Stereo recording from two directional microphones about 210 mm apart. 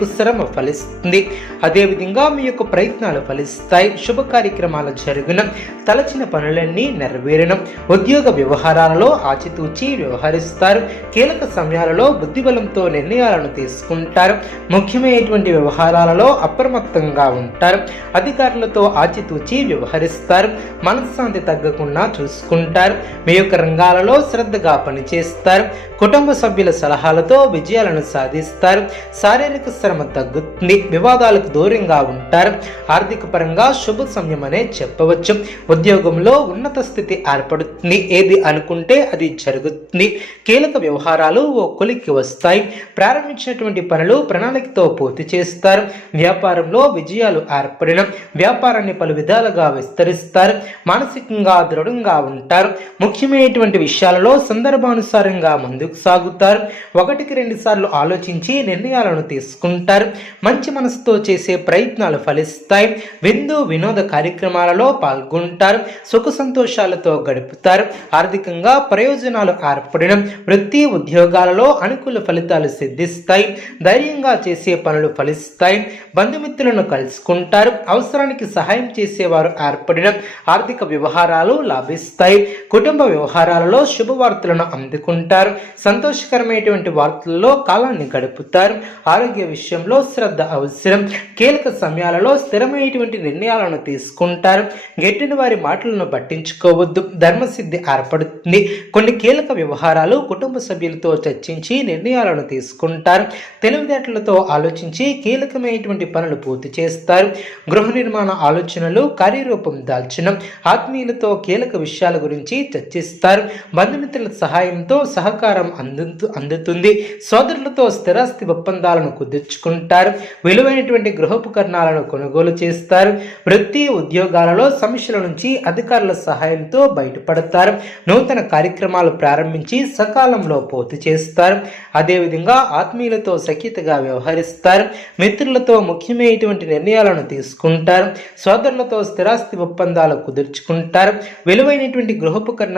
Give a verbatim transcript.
శ్రమ ఫలిస్తుంది. అదేవిధంగా మీ యొక్క ప్రయత్నాలు ఫలిస్తాయి. శుభ కార్యక్రమాలు జరుగును. తలచిన పనులన్నీ నెరవేరును. ఉద్యోగ వ్యవహారాలలో ఆచితూచి వ్యవహరిస్తారు. కీలక సమయాలలో బుద్ధిబలంతో నిర్ణయాలను తీసుకుంటారు. ముఖ్యమైనటువంటి వ్యవహారాలలో అప్రమత్తంగా ఉంటారు. అధికారులతో ఆచితూచి వ్యవహరిస్తారు. మనశ్శాంతి తగ్గకుండా చూసుకుంటారు. మీ యొక్క రంగాలలో శ్రద్ధగా పనిచేస్తారు. కుటుంబ సభ్యుల సలహాలతో విజయాలను సాధిస్తారు. శారీరక శ్రమ తగ్గుతుంది. వివాదాలకు దూరంగా ఉంటారు. ఆర్థిక పరంగా శుభ సమయం అనే చెప్పవచ్చు. ఉద్యోగంలో ఉన్నత స్థితి ఏర్పడుతుంది. ఏది అనుకుంటే అది జరుగుతుంది. కీలక వ్యవహారాలు ఓ కొలిక్కి వస్తాయి. ప్రారంభించినటువంటి పనులు ప్రణాళికతో పూర్తి చేస్తారు. వ్యాపారంలో విజయాలు ఏర్పడిన వ్యాపారాన్ని పలు విధాలుగా విస్తరిస్తారు. మానసికంగా దృఢంగా ఉంటారు. ముఖ్యమైనటువంటి విషయాలలో సందర్భానుసారంగా ముందుకు సాగుతారు. ఒకటికి రెండు సార్లు ఆలోచించి నిర్ణయాలను తీసుకుంటారు. మంచి మనసుతో చేసే ప్రయత్నాలు ఫలిస్తాయి. విందు వినోద కార్యక్రమాలలో పాల్గొంటారు. సుఖ సంతోషాలతో గడుపుతారు. ఆర్థికంగా ప్రయోజనాలు ఏర్పడిన వృత్తి ఉద్యోగాలలో అనుకూల ఫలితాలు సిద్ధిస్తాయి. ధైర్యంగా చేసే పనులు ఫలిస్తాయి. బంధుమిత్రులను కలుసుకుంటారు. అవసరానికి సహాయం చేసేవారు ఏర్పడిన ఆర్థిక వ్యవహారాలు లాభిస్తాయి. కుటుంబ వ్యవహారాలలో శుభవార్తలను అందుకుంటారు. సంతోషకరమైనటువంటి వార్తల్లో కాలాన్ని గడుపుతారు. ఆరోగ్య విషయంలో శ్రద్ధ అవసరం. కీలక సమయాలలో స్థిరమైనటువంటి నిర్ణయాలను తీసుకుంటారు. గెట్టిన వారి మాటలను పట్టించుకోవద్దు. ధర్మసిద్ధి ఏర్పడుతుంది. కొన్ని కీలక వ్యవహారాలు కుటుంబ సభ్యులతో చర్చించి నిర్ణయాలను తీసుకుంటారు. తెలివితేటలతో ఆలోచించి కీలకమైనటువంటి పనులు పూర్తి చేస్తారు. గృహ నిర్మాణ ఆలోచనలు కార్యరూపం దాల్చడం. ఆత్మీయులతో కీలక విషయాల గురించి చర్చిస్తారు. బంధుమిత్రుల సహాయంతో సహకారం అందు అందుతుంది సోదరులతో స్థిరాస్తి ఒప్పందాలను కుదుర్చుకుంటారు. విలువైనటువంటి గృహోపకరణాలను కొనుగోలు చేస్తారు. వృత్తి ఉద్యోగాలలో సమస్యల నుంచి అధికారుల సహాయంతో బయటపడతారు. నూతన కార్యక్రమాలు ప్రారంభించి సకాలంలో పూర్తి చేస్తారు. అదేవిధంగా ఆత్మీయులతో సఖ్యతగా వ్యవహరిస్తారు. మిత్రులతో ముఖ్యమైనటువంటి నిర్ణయాలను తీసుకుంటారు. సోదరులతో స్థిరాస్తి ఒప్పందాలు కుదుర్చుకుంటారు. విలువైనటువంటి గృహోపకరణ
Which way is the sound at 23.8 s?
5° left (ahead or behind).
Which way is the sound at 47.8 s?
5° left (ahead or behind).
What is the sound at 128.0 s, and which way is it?
Speech, centre (ahead or behind).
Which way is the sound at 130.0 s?
15° left (ahead or behind).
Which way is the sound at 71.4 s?
Centre (ahead or behind).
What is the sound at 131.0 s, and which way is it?
Speech, 5° left (ahead or behind).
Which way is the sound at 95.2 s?
10° left (ahead or behind).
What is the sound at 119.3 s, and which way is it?
Speech, 5° left (ahead or behind).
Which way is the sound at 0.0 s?
5° left (ahead or behind).